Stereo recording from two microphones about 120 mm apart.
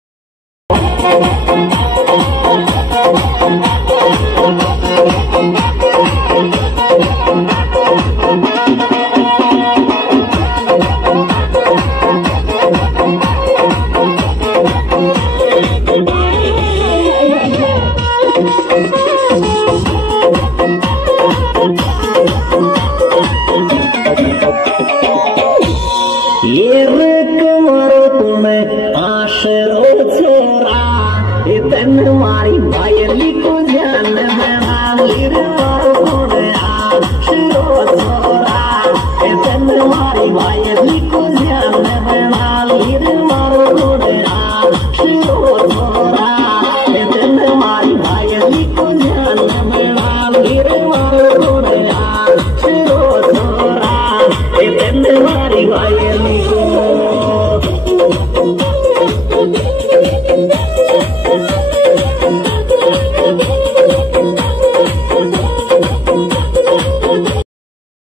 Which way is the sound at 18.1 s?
40° right (ahead or behind).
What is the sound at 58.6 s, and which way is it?
Music, 30° right (ahead or behind).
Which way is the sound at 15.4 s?
50° right (ahead or behind).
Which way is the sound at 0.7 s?
40° right (ahead or behind).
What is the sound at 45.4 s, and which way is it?
Music, 40° right (ahead or behind).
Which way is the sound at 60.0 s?
55° right (ahead or behind).